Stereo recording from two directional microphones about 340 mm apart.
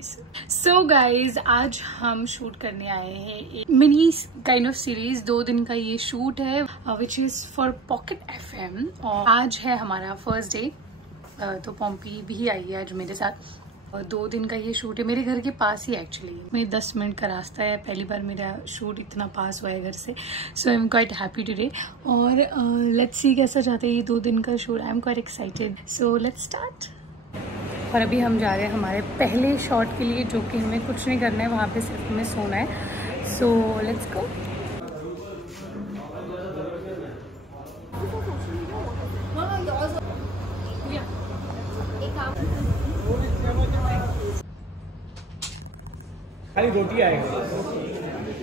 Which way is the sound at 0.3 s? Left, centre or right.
Centre.